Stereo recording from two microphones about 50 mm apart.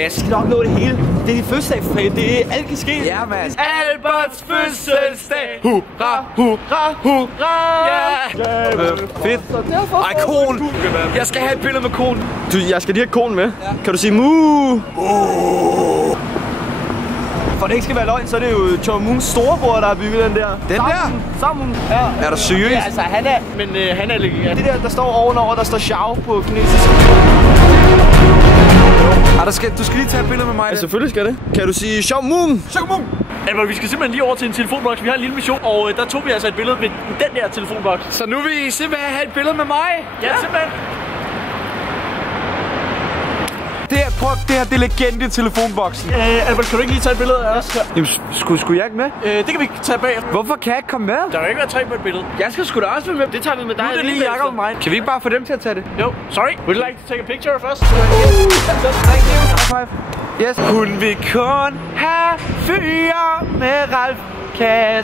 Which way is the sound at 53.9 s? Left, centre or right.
Centre.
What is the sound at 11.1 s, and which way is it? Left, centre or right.
Speech, centre.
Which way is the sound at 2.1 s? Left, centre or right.
Centre.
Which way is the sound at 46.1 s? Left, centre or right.
Centre.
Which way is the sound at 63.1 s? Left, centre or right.
Right.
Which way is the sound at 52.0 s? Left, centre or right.
Centre.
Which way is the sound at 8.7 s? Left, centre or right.
Centre.